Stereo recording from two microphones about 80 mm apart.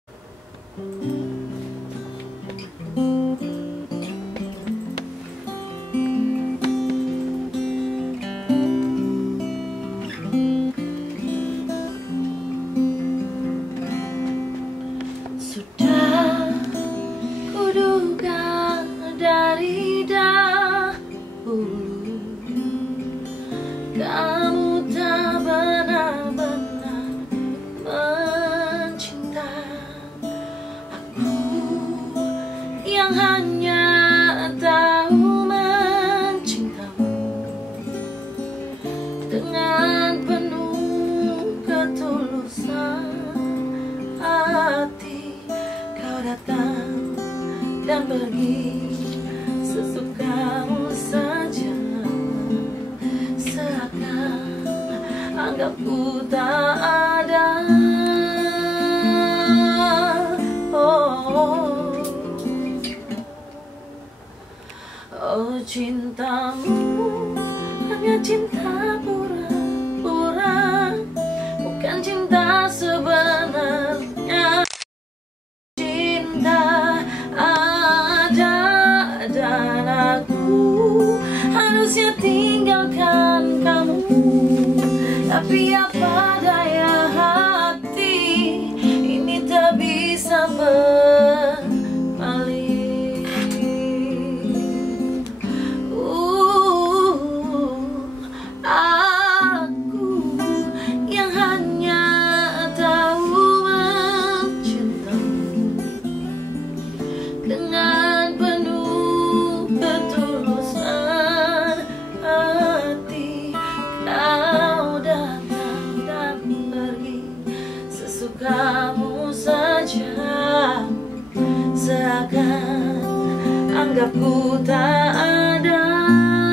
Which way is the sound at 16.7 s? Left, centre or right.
Left.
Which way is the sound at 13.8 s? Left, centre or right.
Left.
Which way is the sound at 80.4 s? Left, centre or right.
Left.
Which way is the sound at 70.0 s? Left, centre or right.
Centre.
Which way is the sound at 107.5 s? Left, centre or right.
Centre.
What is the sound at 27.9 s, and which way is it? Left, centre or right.
Music, centre.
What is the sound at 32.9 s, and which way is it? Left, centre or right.
Female singing, centre.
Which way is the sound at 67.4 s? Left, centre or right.
Left.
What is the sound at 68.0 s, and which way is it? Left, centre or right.
Music, centre.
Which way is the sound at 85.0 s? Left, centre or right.
Right.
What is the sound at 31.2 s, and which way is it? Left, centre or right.
Music, left.